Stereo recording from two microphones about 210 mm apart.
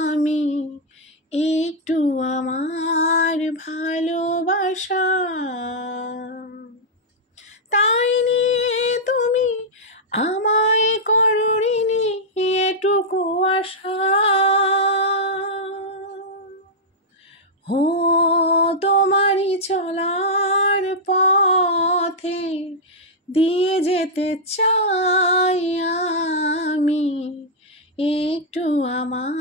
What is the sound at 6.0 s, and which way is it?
Music, 50° left (ahead or behind).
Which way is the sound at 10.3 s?
60° left (ahead or behind).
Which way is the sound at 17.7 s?
30° left (ahead or behind).